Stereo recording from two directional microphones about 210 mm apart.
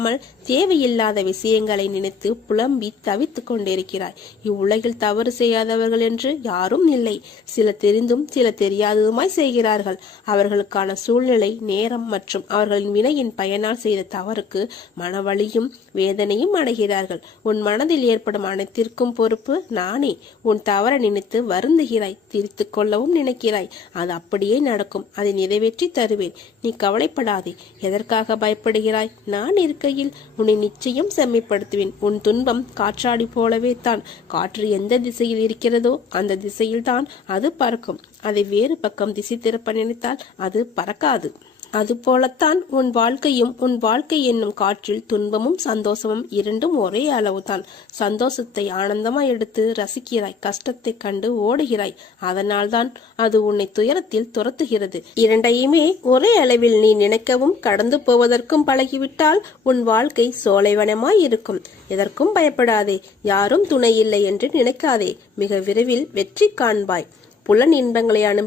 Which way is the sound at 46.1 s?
20° left (ahead or behind).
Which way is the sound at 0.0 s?
20° left (ahead or behind).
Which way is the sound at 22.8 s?
20° left (ahead or behind).